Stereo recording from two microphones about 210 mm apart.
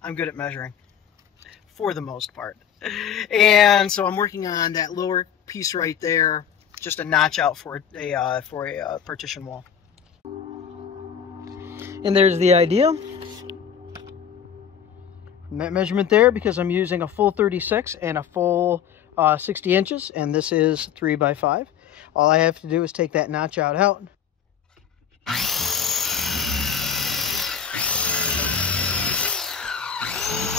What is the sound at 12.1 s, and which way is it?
Speech, 30° right (ahead or behind).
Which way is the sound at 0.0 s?
5° left (ahead or behind).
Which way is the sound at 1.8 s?
Centre (ahead or behind).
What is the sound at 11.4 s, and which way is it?
Music, 10° right (ahead or behind).